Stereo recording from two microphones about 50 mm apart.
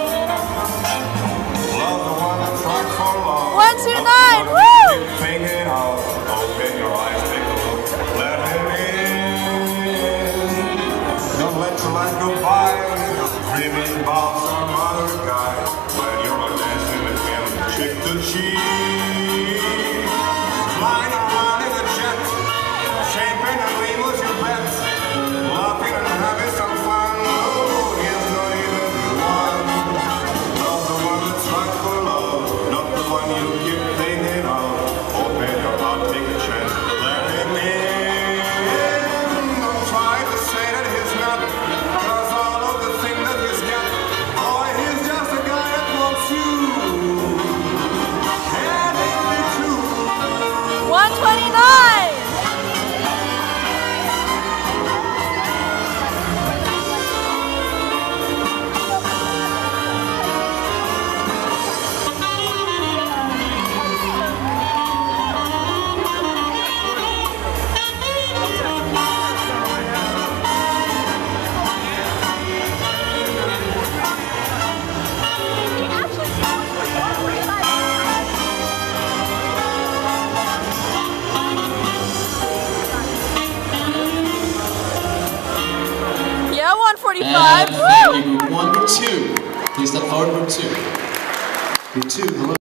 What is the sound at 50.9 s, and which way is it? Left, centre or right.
Music, right.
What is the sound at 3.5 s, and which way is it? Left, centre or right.
Music, right.